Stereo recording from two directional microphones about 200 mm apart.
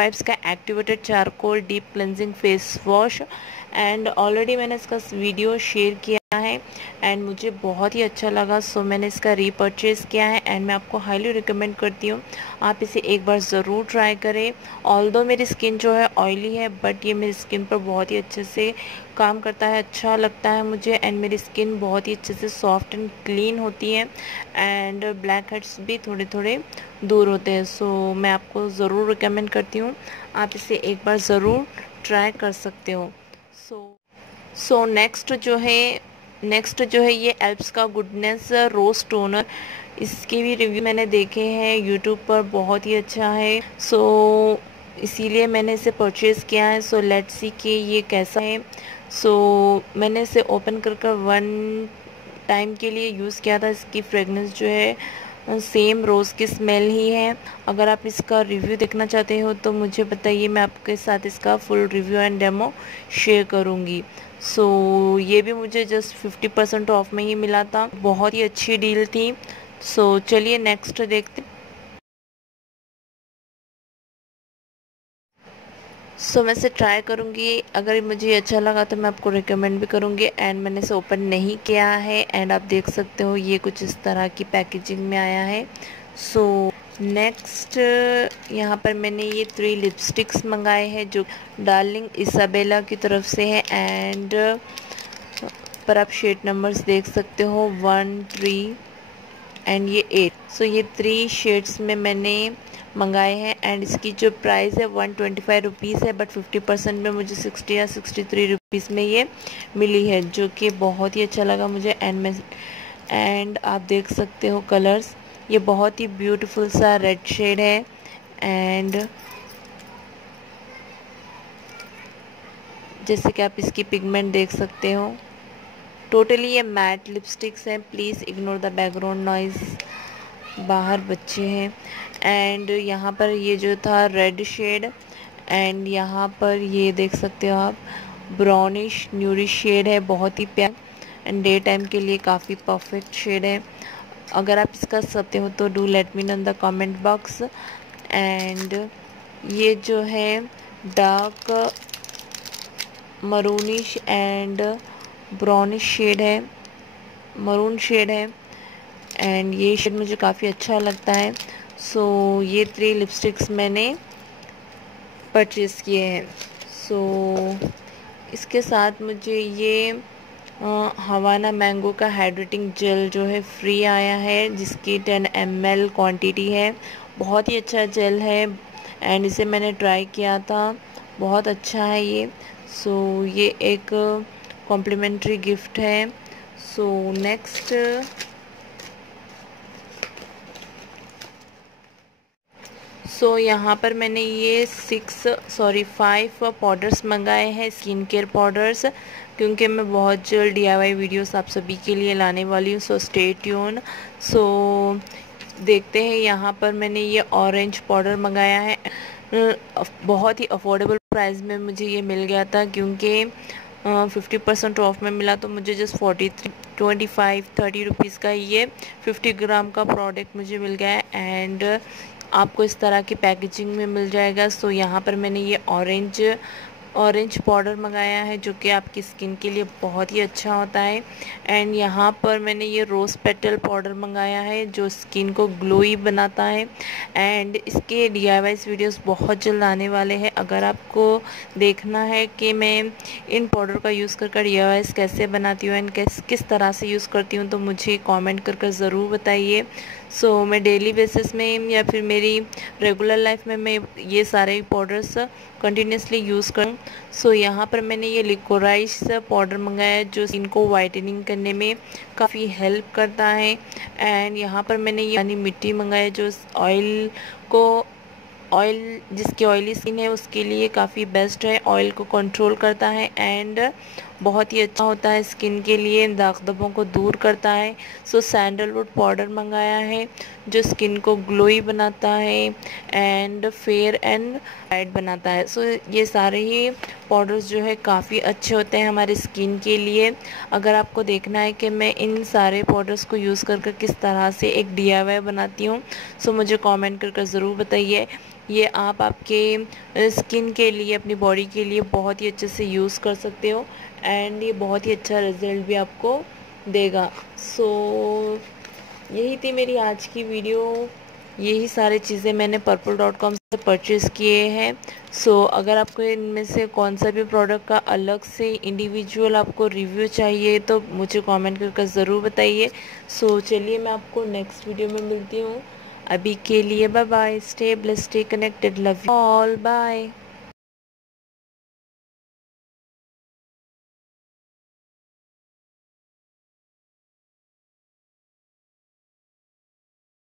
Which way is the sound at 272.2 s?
45° left (ahead or behind).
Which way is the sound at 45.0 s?
45° left (ahead or behind).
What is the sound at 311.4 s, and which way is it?
Speech, 45° left (ahead or behind).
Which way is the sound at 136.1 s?
40° left (ahead or behind).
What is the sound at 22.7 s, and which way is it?
A woman's voice, 45° left (ahead or behind).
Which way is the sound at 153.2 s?
30° left (ahead or behind).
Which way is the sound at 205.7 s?
45° left (ahead or behind).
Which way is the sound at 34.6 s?
40° left (ahead or behind).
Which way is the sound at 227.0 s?
50° left (ahead or behind).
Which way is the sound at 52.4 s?
45° left (ahead or behind).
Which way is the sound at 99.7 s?
35° left (ahead or behind).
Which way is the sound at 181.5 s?
35° left (ahead or behind).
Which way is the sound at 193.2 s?
50° left (ahead or behind).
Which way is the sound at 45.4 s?
45° left (ahead or behind).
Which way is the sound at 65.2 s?
40° left (ahead or behind).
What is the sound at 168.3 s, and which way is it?
Speech, 40° left (ahead or behind).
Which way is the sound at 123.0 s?
40° left (ahead or behind).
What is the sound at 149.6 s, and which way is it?
Speech, 35° left (ahead or behind).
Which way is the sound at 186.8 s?
55° left (ahead or behind).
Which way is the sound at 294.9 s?
50° left (ahead or behind).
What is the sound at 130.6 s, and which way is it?
Speech, 40° left (ahead or behind).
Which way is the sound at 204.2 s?
50° left (ahead or behind).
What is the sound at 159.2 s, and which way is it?
Speech, 35° left (ahead or behind).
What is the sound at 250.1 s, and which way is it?
Speech, 45° left (ahead or behind).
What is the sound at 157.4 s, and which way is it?
Speech, 30° left (ahead or behind).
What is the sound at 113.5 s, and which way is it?
Speech, 35° left (ahead or behind).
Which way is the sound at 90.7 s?
40° left (ahead or behind).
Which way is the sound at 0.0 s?
45° left (ahead or behind).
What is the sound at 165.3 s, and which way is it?
Speech, 55° left (ahead or behind).